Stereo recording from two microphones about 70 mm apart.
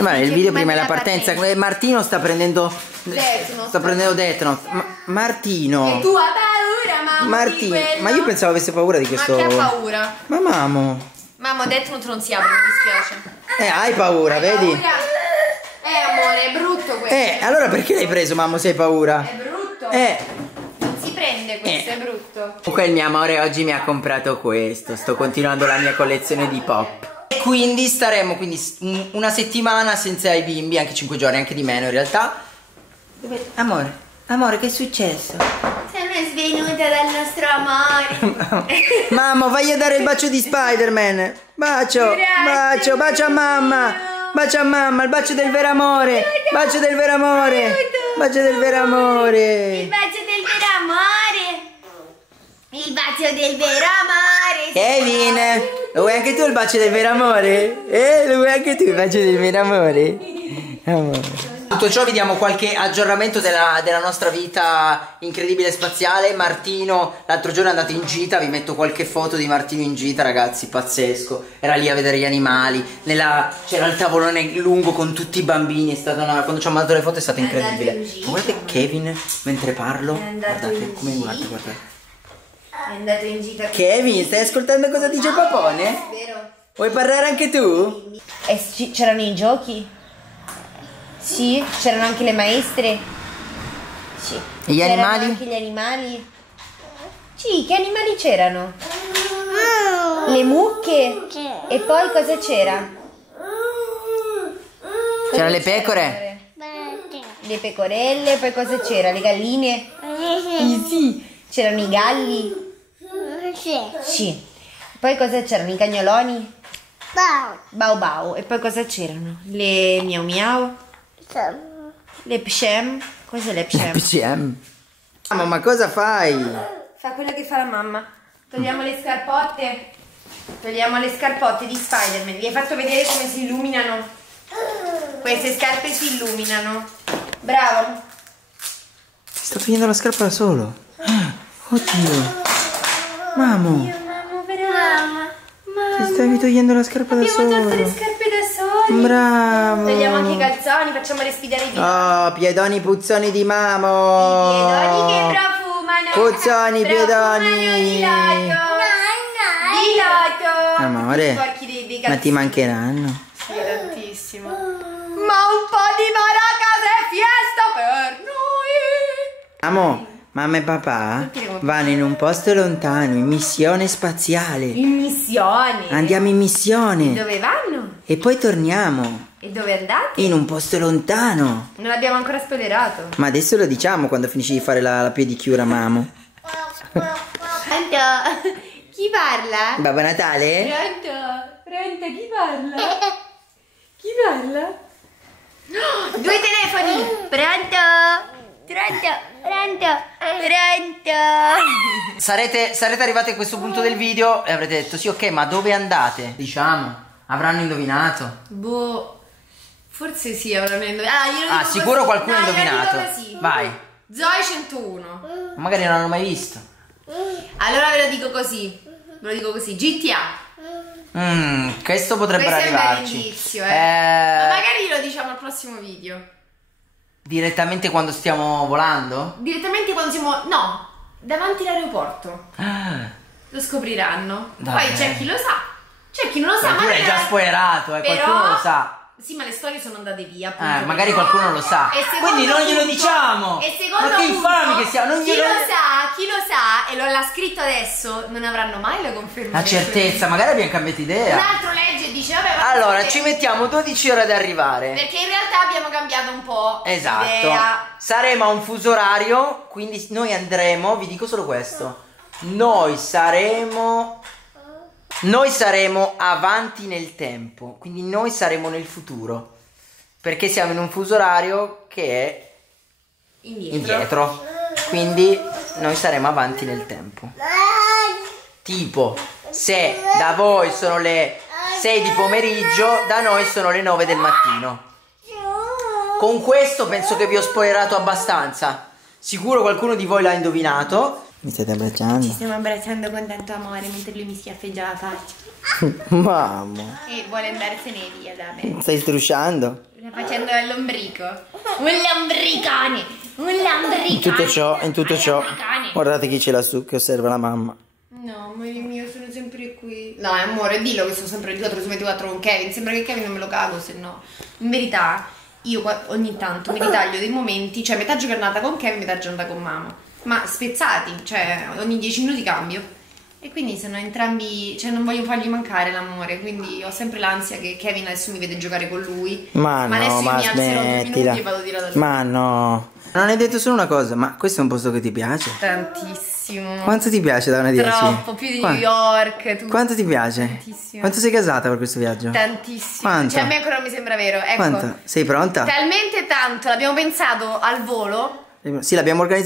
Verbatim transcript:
Ma il video prima della partenza, partenza. Martino sta prendendo Death Note. Sta prendendo Death Note. Ma Martino. E tu hai paura, mamma? Martino. Ma io pensavo avesse paura di questo. Ma che ha paura? Ma mammo. Mamma, Death Note non si apre, mi dispiace. Eh, hai paura, hai vedi? Paura. Eh, amore, è brutto questo. Eh, allora perché l'hai preso, mamma, se hai paura? È brutto. Eh. Non si prende questo, eh. È brutto. Comunque il mio amore oggi mi ha comprato questo. Sto continuando la mia collezione di pop. Quindi staremo quindi una settimana senza i bimbi, anche cinque giorni, anche di meno in realtà. Amore, amore, che è successo? Sono svenuta dal nostro amore. Mamma, vai a dare il bacio di Spider-Man. Bacio, grazie, bacio, bacio a mamma. Bacio a mamma, il bacio del vero amore. Bacio del vero amore. Bacio del vero amore. Il bacio del vero amore. Il bacio del vero amore. Kevin, lo vuoi anche tu il bacio del vero amore? Eh, lo vuoi anche tu il bacio del vero amore? Amore. Tutto ciò vi diamo qualche aggiornamento della, della nostra vita incredibile e spaziale. Martino l'altro giorno è andato in gita, vi metto qualche foto di Martino in gita, ragazzi, pazzesco. Era lì a vedere gli animali, c'era il tavolone lungo con tutti i bambini, è stata una, quando ci ha mandato le foto è stato incredibile. Guardate Kevin mentre parlo, guardate come guarda, guardate. È andato in gita. Kevin, stai ascoltando cosa dice no, Papone? Vero. Vuoi parlare anche tu? Eh, c'erano i giochi? Sì, c'erano anche le maestre. Sì. E gli animali? Anche gli animali. Sì, che animali c'erano? Le mucche. E poi cosa c'era? C'erano le pecore? Le pecorelle, poi cosa c'era? Le galline? Sì, sì. C'erano i galli? Sì. Sì. Poi cosa c'erano? I cagnoloni? Bau. Bau bau. E poi cosa c'erano? Le miau miau? Le pshem? Cos'è le pshem? Le pshem. Mamma, ma cosa fai? Fa quello che fa la mamma. Togliamo le scarpotte. Togliamo le scarpotte di Spider-Man. Vi hai fatto vedere come si illuminano? Queste scarpe si illuminano. Bravo. Si sta togliendo la scarpa da solo. Oddio. Mamma. Oddio, mamma, mamma. Ti stavi togliendo la scarpa da solo. Abbiamo tolto le scarpe da soli. Bravo. Togliamo anche i calzoni, facciamo le sfide ai piedi. Oh, piedoni puzzoni di Mamo. I piedoni che profumano. Puzzoni, piedoni. Di lato. Di lato. Amore, dei, dei ma ti mancheranno. Sì, tantissimo. Ma un po' di maracas è fiesta per noi. Amo. Mamma e papà vanno in un posto lontano, in missione spaziale. In missione? Andiamo in missione. Dove vanno? E poi torniamo. E dove andate? In un posto lontano. Non l'abbiamo ancora spoilerato. Ma adesso lo diciamo quando finisci di fare la, la pedicure a Mamo. Pronto? Chi parla? Babbo Natale? Pronto? Pronto? Chi parla? Che bella! Oh, due telefoni! Pronto? Pronto? Pronto? Pronto? Sarete, sarete arrivati a questo punto del video e avrete detto sì, ok, ma dove andate? Diciamo, avranno indovinato. Boh, forse sì, avranno indovinato. Ah, io lo ah sicuro così. Qualcuno ha indovinato. Così. Vai. Zoe centouno. Magari non l'hanno mai visto. Allora ve lo dico così. Ve lo dico così. G T A. Mm, questo potrebbero questo arrivarci. È un indizio, eh. Eh... Ma magari lo diciamo al prossimo video. Direttamente quando stiamo volando? Direttamente quando siamo... No, davanti all'aeroporto. Ah. Lo scopriranno. Davvero? Poi c'è chi lo sa, c'è chi non lo sa. Ma è già spoilerato, eh. Però... qualcuno lo sa. Sì, ma le storie sono andate via. Eh, magari qualcuno lo sa. Quindi non glielo punto, diciamo. E secondo ma che infami che siamo. Non chi glielo... lo sa, chi lo sa e lo l'ha scritto adesso, non avranno mai la conferma. La certezza, magari abbiamo cambiato idea. Un altro legge e dice vabbè. Allora, sapere. Ci mettiamo dodici ore ad arrivare. Perché in realtà abbiamo cambiato un po'. Esatto. Idea. Saremo a un fuso orario, quindi noi andremo, vi dico solo questo. Noi saremo Noi saremo avanti nel tempo, quindi noi saremo nel futuro, perché siamo in un fuso orario che è indietro, indietro. Quindi noi saremo avanti nel tempo. Tipo, se da voi sono le sei di pomeriggio, da noi sono le nove del mattino. Con questo penso che vi ho spoilerato abbastanza. Sicuro qualcuno di voi l'ha indovinato. Mi state abbracciando? Ci stiamo abbracciando con tanto amore mentre lui mi schiaffeggia la faccia. Mamma. E vuole andarsene via da me. Stai strusciando? Sta facendo l'ombrico. Un lombricone. Un lombricone. In tutto ciò, in tutto ciò, guardate chi ce l'ha su che osserva la mamma. No, amore mio, sono sempre qui. No, amore, dillo che sono sempre ventiquattro su ventiquattro con Kevin. Sembra che Kevin non me lo cago, se no. In verità, io ogni tanto mi ritaglio dei momenti, cioè metà giornata con Kevin, metà giornata con mamma. Ma spezzati, cioè ogni dieci minuti cambio. E quindi sono entrambi, cioè non voglio fargli mancare l'amore. Quindi ho sempre l'ansia che Kevin adesso mi vede giocare con lui. Ma, ma no, adesso io ma mi alzerò due minuti e vado a tirare da lui. Ma no. Non hai detto solo una cosa, ma questo è un posto che ti piace? Tantissimo. Quanto ti piace da una dieci? Troppo, più di Quanto? New York. Tu... Quanto ti piace? Tantissimo. Quanto sei casata per questo viaggio? Tantissimo. Quanto? Cioè a me ancora non mi sembra vero. Ecco. Quanto? Sei pronta? Talmente tanto, l'abbiamo pensato al volo. Sì, l'abbiamo organizzato.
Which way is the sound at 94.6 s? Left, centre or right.
Centre.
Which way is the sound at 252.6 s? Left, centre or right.
Centre.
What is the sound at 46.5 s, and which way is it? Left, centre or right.
A man's voice, centre.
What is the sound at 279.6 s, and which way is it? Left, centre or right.
A child's voice, centre.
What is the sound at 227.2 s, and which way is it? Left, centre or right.
Speech, centre.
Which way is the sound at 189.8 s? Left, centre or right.
Left.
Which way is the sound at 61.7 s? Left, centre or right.
Centre.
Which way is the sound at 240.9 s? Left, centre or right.
Centre.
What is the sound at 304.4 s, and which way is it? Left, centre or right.
Speech, left.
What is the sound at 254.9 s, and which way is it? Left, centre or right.
A woman's voice, centre.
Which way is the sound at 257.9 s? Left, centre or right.
Centre.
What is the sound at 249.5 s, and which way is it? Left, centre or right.
A woman's voice, centre.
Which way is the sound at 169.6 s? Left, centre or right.
Centre.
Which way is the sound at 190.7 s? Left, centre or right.
Centre.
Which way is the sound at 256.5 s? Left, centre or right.
Centre.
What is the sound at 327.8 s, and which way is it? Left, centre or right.
A woman's voice, centre.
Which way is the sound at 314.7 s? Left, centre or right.
Centre.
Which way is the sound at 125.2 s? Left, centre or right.
Centre.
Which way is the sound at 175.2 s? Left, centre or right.
Left.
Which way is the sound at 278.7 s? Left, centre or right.
Centre.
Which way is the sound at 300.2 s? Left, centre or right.
Centre.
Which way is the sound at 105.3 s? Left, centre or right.
Left.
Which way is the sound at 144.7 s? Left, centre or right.
Centre.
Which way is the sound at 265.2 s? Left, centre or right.
Centre.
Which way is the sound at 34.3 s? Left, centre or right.
Left.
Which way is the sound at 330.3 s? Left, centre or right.
Centre.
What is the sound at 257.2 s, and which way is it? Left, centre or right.
Speech, centre.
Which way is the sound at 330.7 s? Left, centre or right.
Left.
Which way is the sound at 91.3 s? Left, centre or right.
Centre.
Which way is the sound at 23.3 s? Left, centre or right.
Centre.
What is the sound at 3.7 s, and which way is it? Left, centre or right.
Speech, centre.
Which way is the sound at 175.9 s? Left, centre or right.
Centre.